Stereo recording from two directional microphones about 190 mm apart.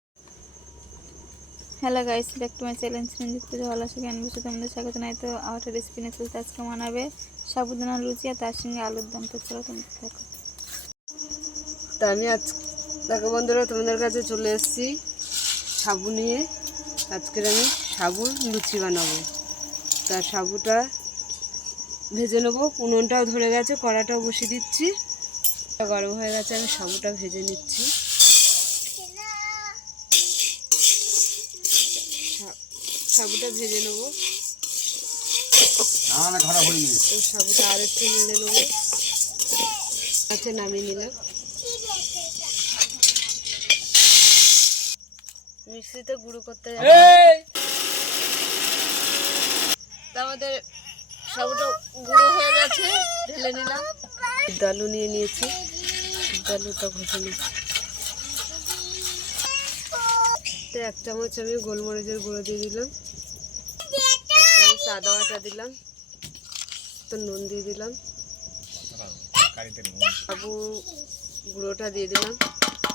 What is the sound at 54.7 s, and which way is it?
Cricket, 5° right (ahead or behind).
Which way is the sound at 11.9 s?
15° left (ahead or behind).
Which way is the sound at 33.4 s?
45° right (ahead or behind).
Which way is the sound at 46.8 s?
55° right (ahead or behind).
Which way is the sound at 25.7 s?
45° right (ahead or behind).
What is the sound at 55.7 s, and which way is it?
Music, 55° right (ahead or behind).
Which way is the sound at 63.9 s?
60° right (ahead or behind).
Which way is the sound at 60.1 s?
50° right (ahead or behind).